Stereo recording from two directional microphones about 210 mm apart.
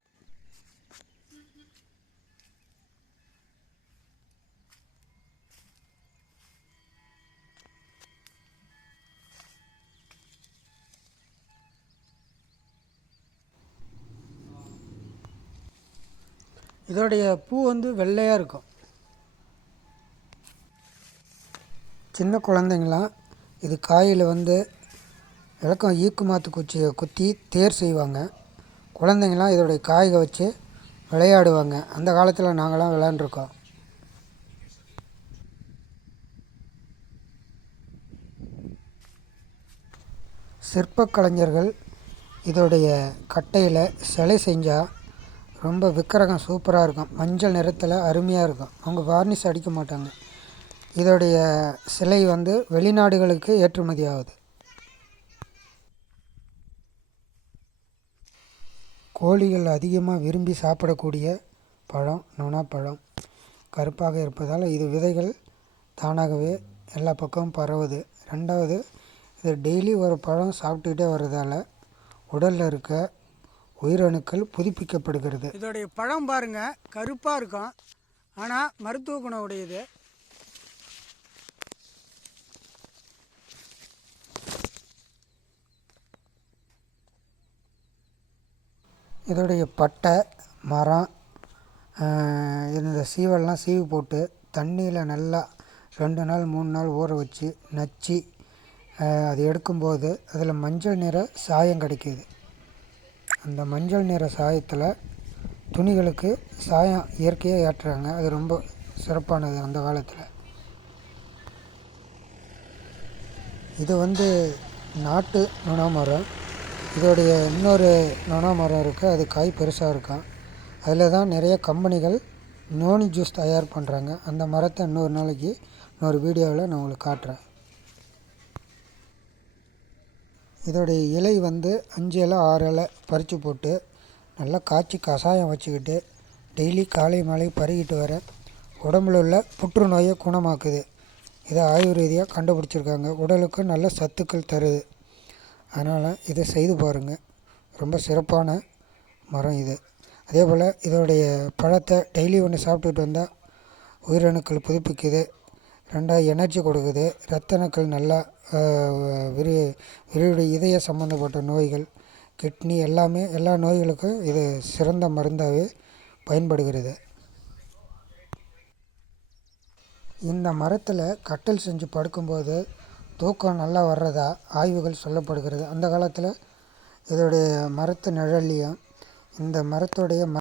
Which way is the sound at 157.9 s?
35° right (ahead or behind).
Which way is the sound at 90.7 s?
20° right (ahead or behind).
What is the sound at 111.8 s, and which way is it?
Vehicle, 30° right (ahead or behind).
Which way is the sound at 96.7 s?
20° right (ahead or behind).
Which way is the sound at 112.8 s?
40° right (ahead or behind).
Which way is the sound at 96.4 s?
5° right (ahead or behind).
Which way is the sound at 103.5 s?
25° right (ahead or behind).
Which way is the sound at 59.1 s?
30° right (ahead or behind).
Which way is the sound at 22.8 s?
30° right (ahead or behind).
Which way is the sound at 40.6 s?
25° right (ahead or behind).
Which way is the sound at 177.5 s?
5° right (ahead or behind).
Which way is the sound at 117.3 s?
30° right (ahead or behind).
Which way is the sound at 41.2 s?
10° right (ahead or behind).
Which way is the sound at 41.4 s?
30° right (ahead or behind).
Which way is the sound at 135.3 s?
35° right (ahead or behind).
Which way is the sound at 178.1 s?
25° right (ahead or behind).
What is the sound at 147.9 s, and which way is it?
Speech, 35° right (ahead or behind).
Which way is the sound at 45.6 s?
20° right (ahead or behind).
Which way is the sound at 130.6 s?
30° right (ahead or behind).